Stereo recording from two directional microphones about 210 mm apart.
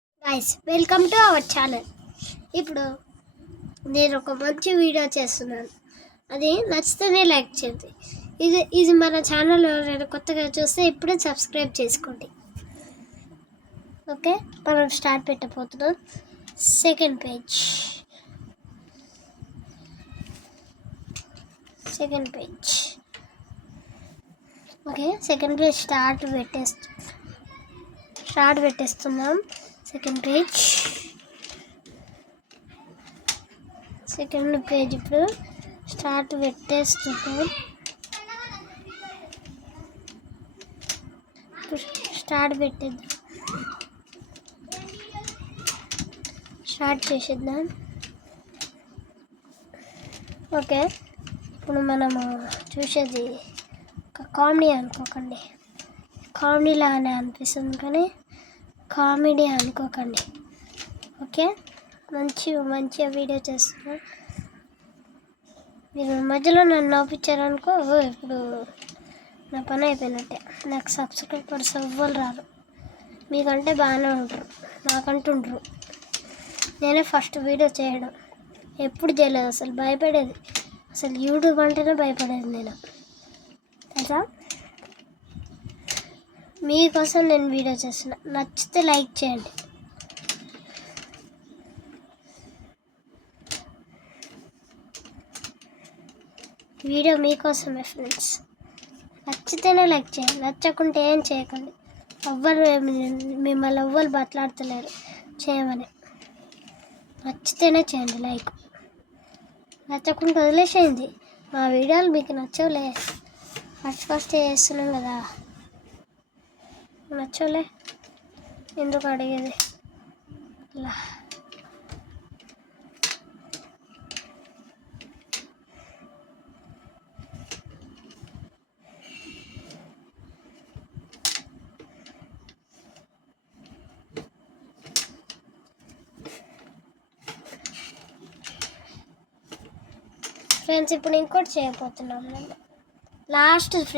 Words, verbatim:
Guys welcome to our channel. ఇప్పుడు నేను ఒక మంచి వీడియో చేస్తున్నాను, అది నచ్చితేనే లైక్ చేయండి. ఇది ఇది మన ఛానల్ ఎవరైనా కొత్తగా చూస్తే ఇప్పుడే సబ్స్క్రైబ్ చేసుకోండి. ఓకే, మనం start పెట్టబోతున్నాం. Second page second page okay second page start పెట్టేస్తు start పెట్టేస్తున్నాం second page second page ఇప్పుడు స్టార్ట్ పెట్టేస్తున్నాం స్టార్ట్ పెట్టేద్దాం స్టార్ట్ చేసేద్దాం ఓకే, ఇప్పుడు మనము చూసేది ఒక కామెడీ అనుకోకండి, కామెడీలానే అనిపిస్తుంది కానీ కామెడీ అనుకోకండి. ఓకే, మంచి మంచిగా వీడియో చేస్తున్నా. మీరు మధ్యలో నన్ను నవ్వించారనుకో, ఇప్పుడు నా పని అయిపోయినట్టే. నాకు సబ్స్క్రైబర్స్ ఎవ్వరు రారు, మీకంటే బాగానే ఉంటారు, నాకంటుండ్రు. నేనే ఫస్ట్ వీడియో చేయడం, ఎప్పుడు చేయలేదు, అసలు భయపడేది, అసలు యూట్యూబ్ అంటేనే భయపడేది నేను, తెలుసా. మీకోసం నేను వీడియో చేస్తున్నా, నచ్చితే లైక్ చేయండి. వీడియో మీకోసమే ఫ్రెండ్స్, నచ్చితేనే లైక్ చేయండి, నచ్చకుంటే ఏం చేయకండి. ఎవ్వరు మిమ్మల్ని ఎవ్వరు బట్లాడతలేరు చేయమని, నచ్చితేనే చేయండి లైక్, నచ్చకుండా వదిలేసేయండి. మా వీడియోలు మీకు నచ్చవులే, ఫస్ట్ ఫస్ట్ చేస్తున్నాం కదా, నచ్చవులే ఎందుకు అడిగేది. అలా ఫ్రెండ్స్, ఇప్పుడు ఇంకోటి చేయబోతున్నాం. లాస్ట్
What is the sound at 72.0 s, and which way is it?
A child's voice, 25° left (ahead or behind).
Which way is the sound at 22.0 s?
50° left (ahead or behind).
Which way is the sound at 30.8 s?
90° left.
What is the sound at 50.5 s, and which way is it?
Speech, 25° left (ahead or behind).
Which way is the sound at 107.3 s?
20° left (ahead or behind).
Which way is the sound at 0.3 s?
15° left (ahead or behind).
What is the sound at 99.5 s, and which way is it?
Speech, 30° left (ahead or behind).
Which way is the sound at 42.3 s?
25° left (ahead or behind).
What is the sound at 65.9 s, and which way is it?
Speech, 25° left (ahead or behind).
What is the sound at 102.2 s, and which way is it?
Speech, 25° left (ahead or behind).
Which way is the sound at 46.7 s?
20° left (ahead or behind).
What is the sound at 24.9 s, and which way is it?
A woman's voice, 15° left (ahead or behind).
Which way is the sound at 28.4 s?
35° left (ahead or behind).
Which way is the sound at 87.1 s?
25° left (ahead or behind).